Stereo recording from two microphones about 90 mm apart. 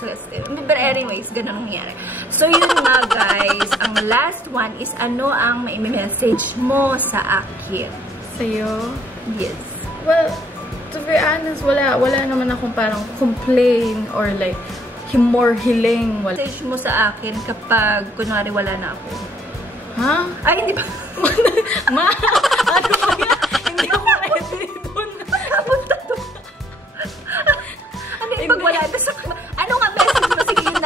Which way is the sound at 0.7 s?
25° right (ahead or behind).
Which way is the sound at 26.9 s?
25° right (ahead or behind).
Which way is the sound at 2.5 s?
Centre (ahead or behind).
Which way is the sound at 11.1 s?
15° left (ahead or behind).